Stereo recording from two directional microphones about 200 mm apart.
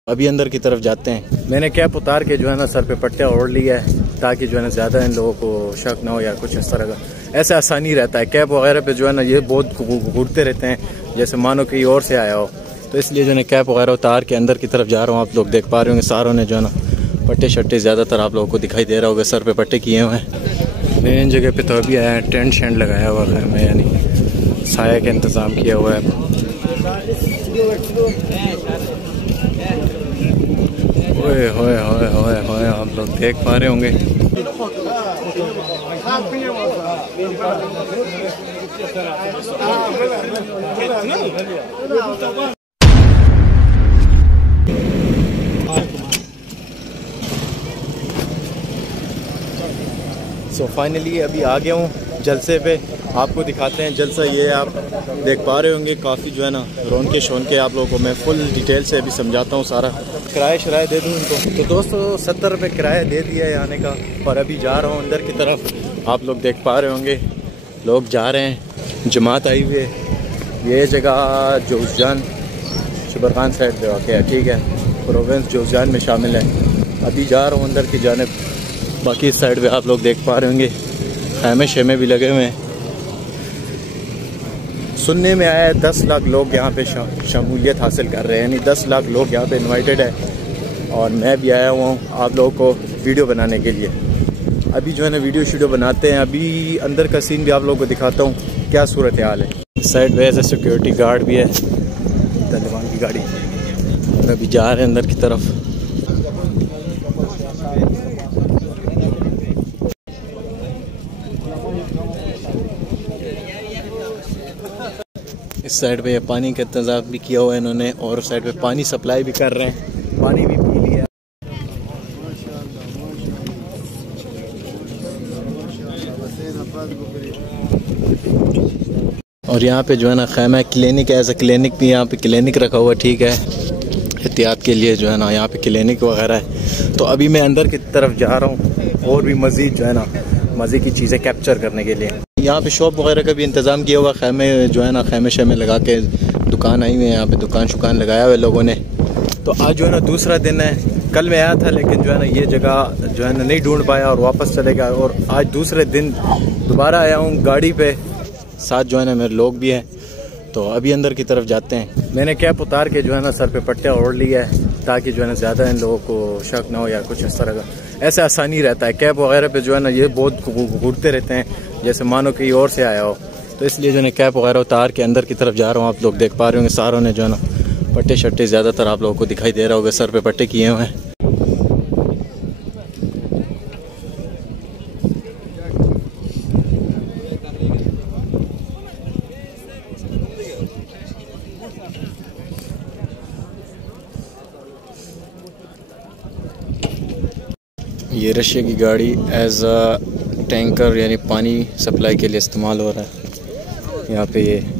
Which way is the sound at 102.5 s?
15° left (ahead or behind).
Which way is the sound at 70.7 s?
15° right (ahead or behind).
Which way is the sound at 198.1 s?
5° right (ahead or behind).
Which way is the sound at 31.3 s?
5° right (ahead or behind).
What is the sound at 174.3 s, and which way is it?
A man's voice, 15° right (ahead or behind).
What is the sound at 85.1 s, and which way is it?
Speech, 15° right (ahead or behind).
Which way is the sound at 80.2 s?
15° left (ahead or behind).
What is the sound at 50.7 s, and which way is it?
Speech, centre (ahead or behind).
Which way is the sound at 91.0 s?
20° right (ahead or behind).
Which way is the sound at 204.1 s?
10° right (ahead or behind).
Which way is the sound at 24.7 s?
5° right (ahead or behind).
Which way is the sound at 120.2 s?
15° left (ahead or behind).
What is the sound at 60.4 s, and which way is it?
Speech, 10° right (ahead or behind).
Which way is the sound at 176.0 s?
Centre (ahead or behind).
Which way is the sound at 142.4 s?
10° right (ahead or behind).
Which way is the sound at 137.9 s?
10° left (ahead or behind).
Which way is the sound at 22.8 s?
10° right (ahead or behind).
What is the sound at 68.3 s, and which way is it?
Speech, centre (ahead or behind).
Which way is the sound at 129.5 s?
15° right (ahead or behind).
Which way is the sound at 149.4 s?
35° left (ahead or behind).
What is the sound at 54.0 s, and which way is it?
Speech, 20° right (ahead or behind).